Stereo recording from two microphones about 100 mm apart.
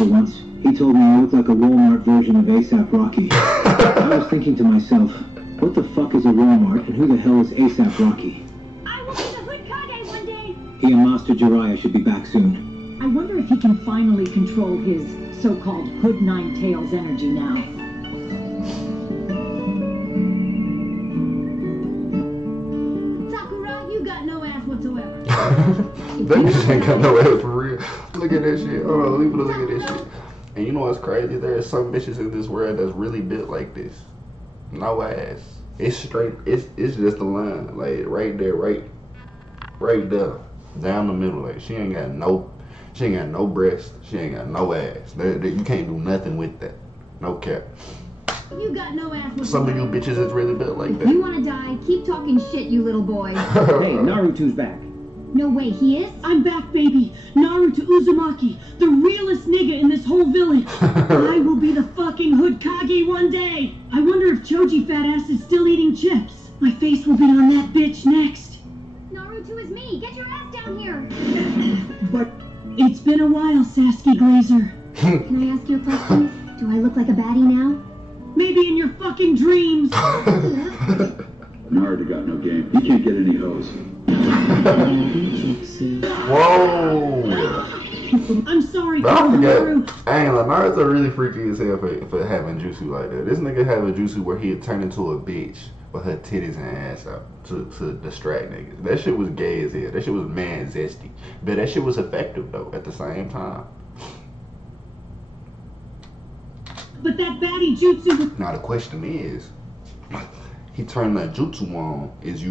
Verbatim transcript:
Once, he told me I looked like a Walmart version of ASAP Rocky. I was thinking to myself, what the fuck is a Walmart and who the hell is ASAP Rocky? I will be the Hood Kage one day! He and Master Jiraiya should be back soon. I wonder if he can finally control his so-called Hood Nine Tails energy now. That shit ain't got no ass for real. Look at that shit. Hold on, leave it to look at this shit. And you know what's crazy? There are some bitches in this world that's really built like this. No ass. It's straight. It's it's just a line, like right there, right, right there, down the middle. Like she ain't got no, she ain't got no breast. She ain't got no ass. They, they, you can't do nothing with that. No cap. You got no ass. Some of you bitches is really built like that. You wanna die? Keep talking shit, you little boy. Hey, Naruto's back. No way, he is? I'm back, baby. Naruto Uzumaki, the realest nigga in this whole village. I will be the fucking Hood Kage one day. I wonder if Choji fat ass is still eating chips. My face will be on that bitch next. Naruto is me. Get your ass down here. But it's been a while, Sasuke Glazer. Can I ask you a question? Do I look like a baddie now? Maybe in your fucking dreams. Naruto got no game. He can't get any hoes. Whoa! I'm sorry, but I forgot. I ain't like Naruto really freaky as hell for, for having jutsu like that. This nigga have a jutsu where he'd turn into a bitch with her titties and ass out to, to distract niggas. That shit was gay as hell. That shit was man zesty. But that shit was effective though at the same time. But that baddie jutsu. Now the question is, he turned that jutsu on. Is you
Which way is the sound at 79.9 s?
5° right (ahead or behind).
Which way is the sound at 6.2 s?
15° right (ahead or behind).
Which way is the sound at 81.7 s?
40° right (ahead or behind).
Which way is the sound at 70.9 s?
40° right (ahead or behind).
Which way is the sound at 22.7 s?
35° right (ahead or behind).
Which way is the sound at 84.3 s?
10° right (ahead or behind).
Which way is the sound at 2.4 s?
35° right (ahead or behind).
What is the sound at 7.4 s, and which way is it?
Speech, 35° right (ahead or behind).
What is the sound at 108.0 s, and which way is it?
Speech, 10° right (ahead or behind).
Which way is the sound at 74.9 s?
5° right (ahead or behind).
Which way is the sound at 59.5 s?
45° right (ahead or behind).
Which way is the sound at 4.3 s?
40° right (ahead or behind).